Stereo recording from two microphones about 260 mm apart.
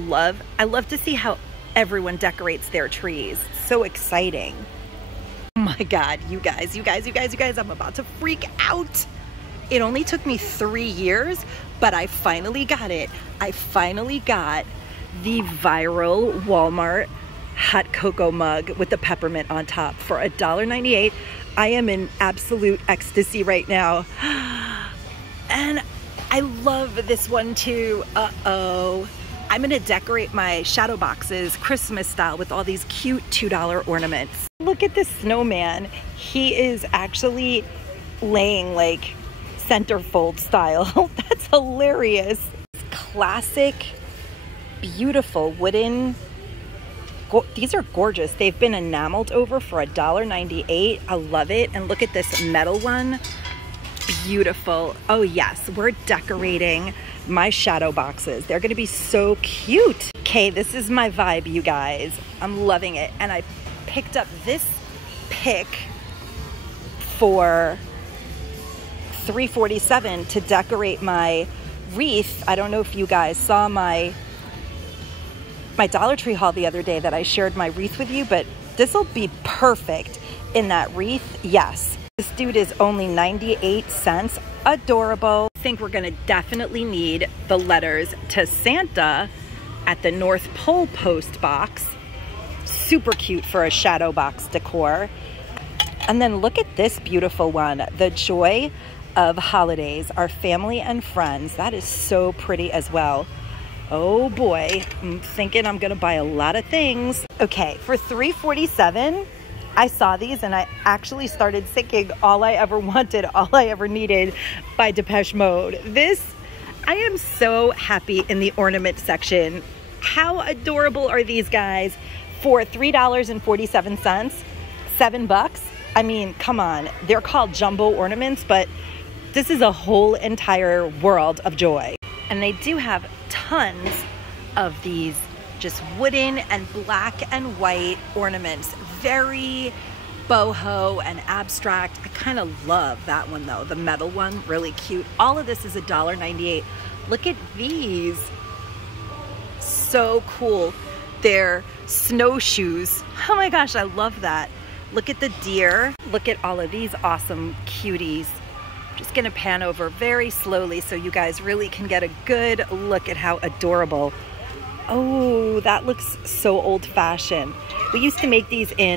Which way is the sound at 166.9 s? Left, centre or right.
Centre.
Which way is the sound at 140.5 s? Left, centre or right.
Right.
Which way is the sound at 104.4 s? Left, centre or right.
Centre.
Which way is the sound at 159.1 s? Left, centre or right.
Centre.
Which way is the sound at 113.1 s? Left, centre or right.
Centre.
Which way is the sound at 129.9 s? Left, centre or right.
Centre.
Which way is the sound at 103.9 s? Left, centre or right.
Left.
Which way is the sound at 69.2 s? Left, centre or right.
Centre.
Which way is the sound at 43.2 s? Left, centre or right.
Centre.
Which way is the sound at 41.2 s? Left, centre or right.
Centre.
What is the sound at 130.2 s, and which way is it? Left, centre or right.
Speech, centre.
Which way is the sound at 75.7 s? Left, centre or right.
Centre.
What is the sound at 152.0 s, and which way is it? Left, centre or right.
Speech, centre.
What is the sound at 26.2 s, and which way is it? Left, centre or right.
Speech, right.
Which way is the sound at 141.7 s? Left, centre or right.
Right.